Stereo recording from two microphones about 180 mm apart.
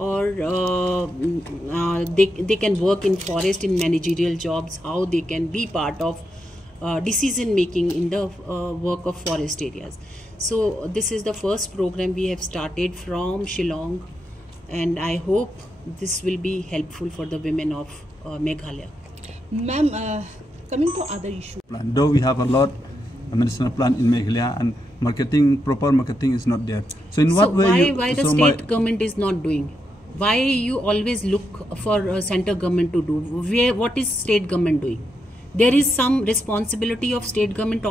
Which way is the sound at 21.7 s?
20° left (ahead or behind).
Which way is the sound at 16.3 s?
5° left (ahead or behind).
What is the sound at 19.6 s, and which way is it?
Speech, 40° right (ahead or behind).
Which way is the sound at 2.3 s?
5° left (ahead or behind).